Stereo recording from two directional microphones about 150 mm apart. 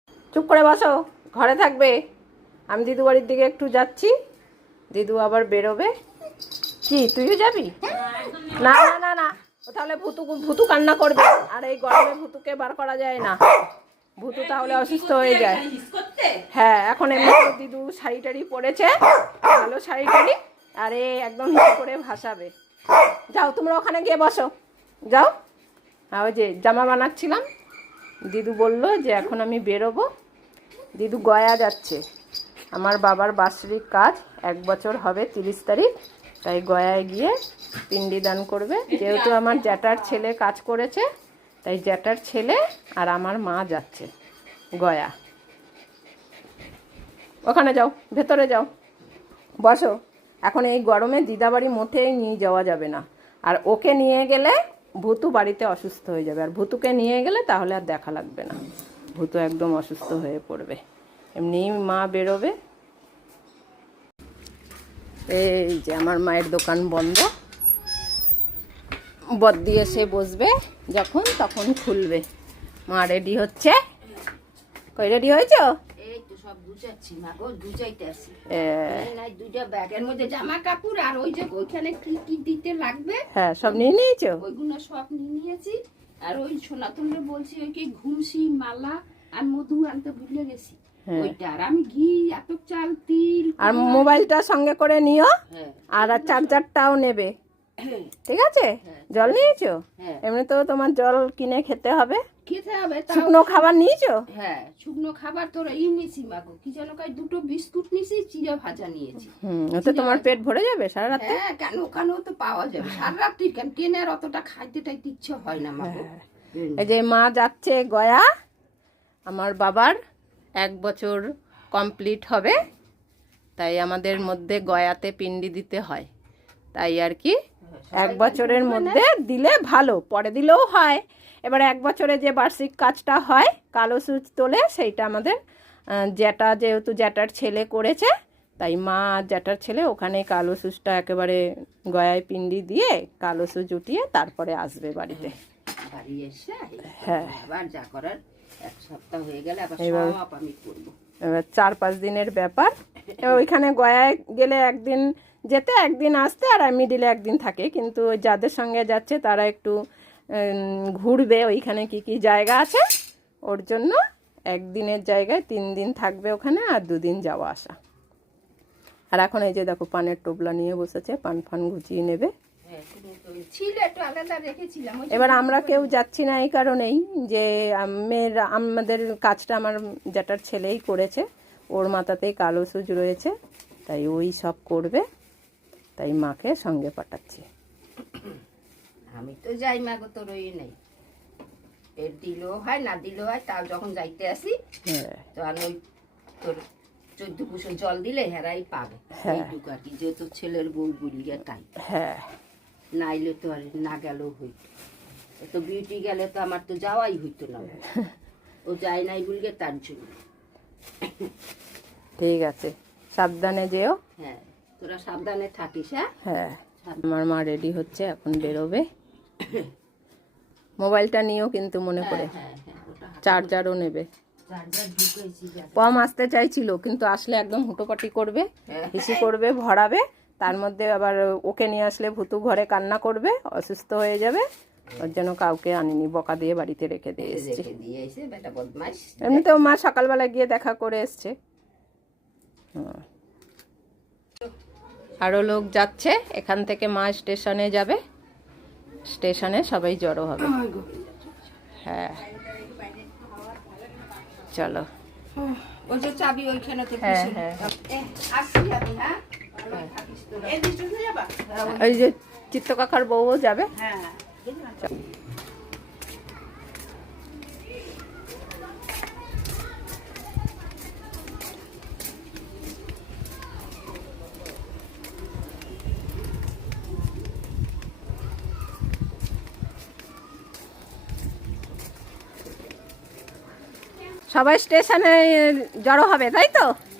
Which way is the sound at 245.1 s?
Centre (ahead or behind).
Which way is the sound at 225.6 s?
20° left (ahead or behind).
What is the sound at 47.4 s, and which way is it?
Speech, centre (ahead or behind).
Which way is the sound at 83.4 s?
15° left (ahead or behind).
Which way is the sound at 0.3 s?
10° left (ahead or behind).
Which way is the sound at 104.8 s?
30° left (ahead or behind).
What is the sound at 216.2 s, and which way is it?
Speech, 20° left (ahead or behind).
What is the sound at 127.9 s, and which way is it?
Speech, 20° left (ahead or behind).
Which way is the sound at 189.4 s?
20° left (ahead or behind).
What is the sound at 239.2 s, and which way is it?
Speech, 15° left (ahead or behind).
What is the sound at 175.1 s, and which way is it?
A woman's voice, 20° left (ahead or behind).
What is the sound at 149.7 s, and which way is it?
A woman's voice, 20° left (ahead or behind).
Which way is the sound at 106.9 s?
30° left (ahead or behind).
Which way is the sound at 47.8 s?
10° left (ahead or behind).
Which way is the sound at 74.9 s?
15° left (ahead or behind).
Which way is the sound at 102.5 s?
45° left (ahead or behind).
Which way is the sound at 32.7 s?
25° left (ahead or behind).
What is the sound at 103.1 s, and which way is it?
Speech, 20° left (ahead or behind).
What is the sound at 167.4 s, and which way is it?
A woman's voice, 15° left (ahead or behind).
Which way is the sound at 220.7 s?
20° left (ahead or behind).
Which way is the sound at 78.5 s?
10° left (ahead or behind).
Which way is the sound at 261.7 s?
15° left (ahead or behind).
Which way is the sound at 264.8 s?
15° left (ahead or behind).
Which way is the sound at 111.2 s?
25° left (ahead or behind).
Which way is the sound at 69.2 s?
20° left (ahead or behind).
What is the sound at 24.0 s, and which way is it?
Speech, 20° left (ahead or behind).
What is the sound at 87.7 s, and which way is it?
A woman's voice, 40° left (ahead or behind).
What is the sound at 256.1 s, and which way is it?
A woman's voice, 40° left (ahead or behind).